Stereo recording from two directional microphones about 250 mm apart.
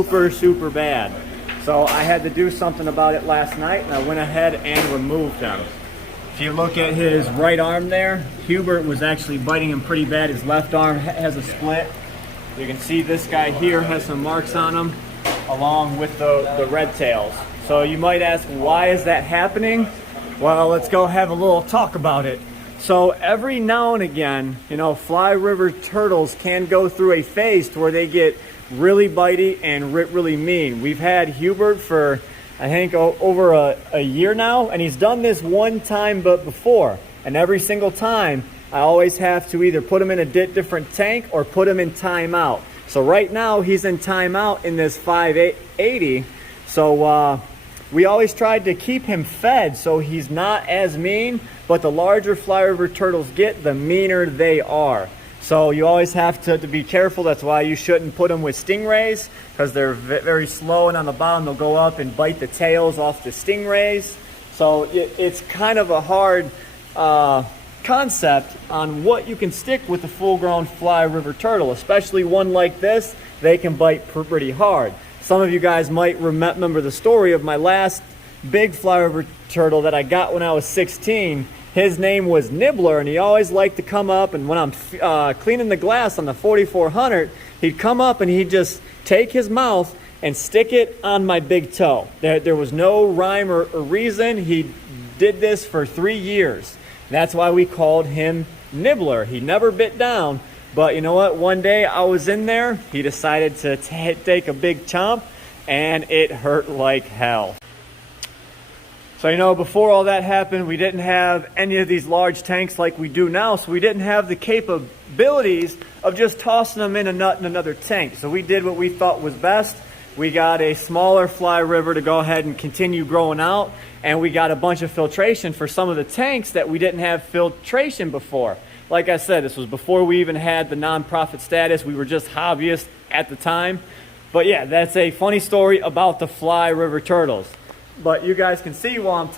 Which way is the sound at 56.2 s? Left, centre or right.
Centre.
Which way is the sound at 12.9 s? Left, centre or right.
Centre.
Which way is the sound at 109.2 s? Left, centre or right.
Centre.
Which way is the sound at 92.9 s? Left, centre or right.
Centre.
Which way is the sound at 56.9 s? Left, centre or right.
Centre.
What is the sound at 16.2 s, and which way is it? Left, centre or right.
Speech, centre.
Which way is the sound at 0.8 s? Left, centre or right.
Centre.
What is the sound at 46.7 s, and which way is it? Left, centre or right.
Speech, centre.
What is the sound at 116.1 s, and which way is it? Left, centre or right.
A man's voice, centre.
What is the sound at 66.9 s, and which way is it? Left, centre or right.
Speech, centre.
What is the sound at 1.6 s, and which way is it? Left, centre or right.
Speech, centre.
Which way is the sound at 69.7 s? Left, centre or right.
Centre.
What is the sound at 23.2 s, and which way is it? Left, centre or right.
Speech, centre.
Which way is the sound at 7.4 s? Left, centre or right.
Centre.